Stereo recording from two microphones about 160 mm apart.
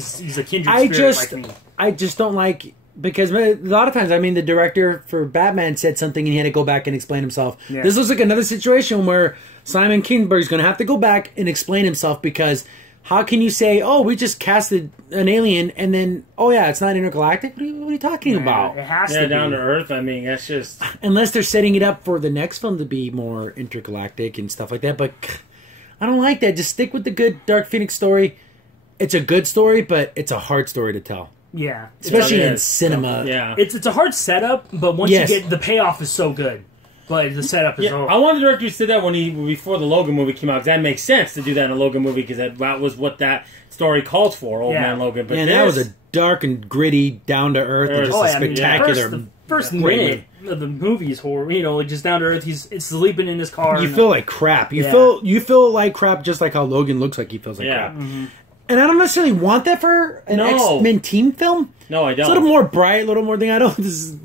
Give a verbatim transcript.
he's a kindred I spirit just, like me. I just don't like... Because a lot of times, I mean, the director for Batman said something and he had to go back and explain himself. Yeah. This looks like another situation where Simon Kinberg is going to have to go back and explain himself, because how can you say, oh, we just casted an alien and then, oh yeah, it's not intergalactic? What are you, what are you talking yeah, about? It has yeah, to down be. to Earth. I mean, that's just... Unless they're setting it up for the next film to be more intergalactic and stuff like that. But I don't like that. Just stick with the good Dark Phoenix story. It's a good story, but it's a hard story to tell. Yeah, especially in cinema. Yeah, it's it's a hard setup, but once yes. you get the payoff is so good. But the setup is. Yeah, all... I want the director to say that when he before the Logan movie came out, because that makes sense to do that in a Logan movie, because that, that was what that story called for, Old yeah. Man Logan. But yeah, that was a dark and gritty, down to earth, and just oh, a yeah, spectacular. I mean, yeah. First, the first minute of the movie is horror. You know, just down to earth. He's it's sleeping in his car. You feel like crap. You yeah. feel you feel like crap, just like how Logan looks like he feels like yeah. crap. Mm-hmm. And I don't necessarily want that for an no. X-Men team film. No, I don't. It's a little more bright, a little more thing. I don't... This is,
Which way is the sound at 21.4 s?
45° right (ahead or behind).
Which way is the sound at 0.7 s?
45° right (ahead or behind).